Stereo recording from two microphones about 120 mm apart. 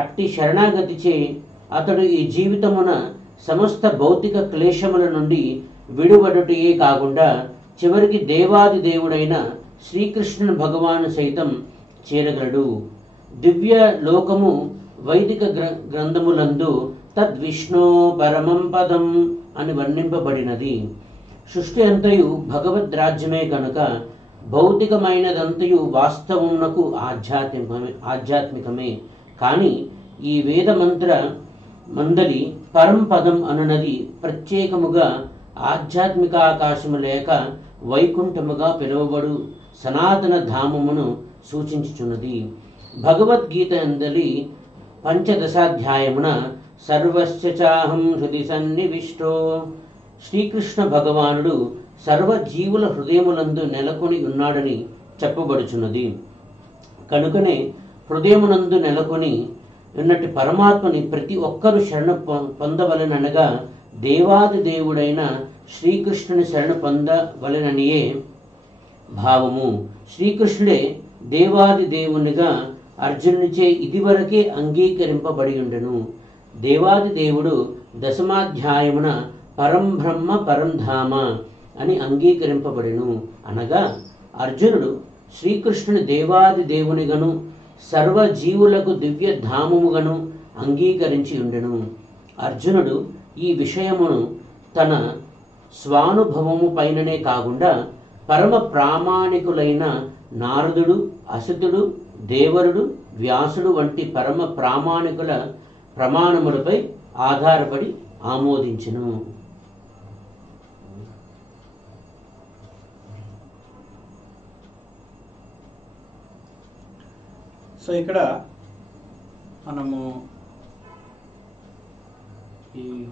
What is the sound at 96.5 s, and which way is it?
Speech, 40° right (ahead or behind).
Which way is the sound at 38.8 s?
50° right (ahead or behind).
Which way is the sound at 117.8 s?
5° right (ahead or behind).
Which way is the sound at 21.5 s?
30° right (ahead or behind).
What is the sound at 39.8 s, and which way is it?
A man's voice, 30° right (ahead or behind).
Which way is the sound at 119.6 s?
10° right (ahead or behind).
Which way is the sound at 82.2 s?
35° right (ahead or behind).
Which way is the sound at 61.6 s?
30° right (ahead or behind).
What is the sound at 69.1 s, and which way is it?
A man's voice, 30° right (ahead or behind).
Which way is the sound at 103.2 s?
30° right (ahead or behind).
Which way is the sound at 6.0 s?
35° right (ahead or behind).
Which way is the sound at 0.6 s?
30° right (ahead or behind).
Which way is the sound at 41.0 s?
30° right (ahead or behind).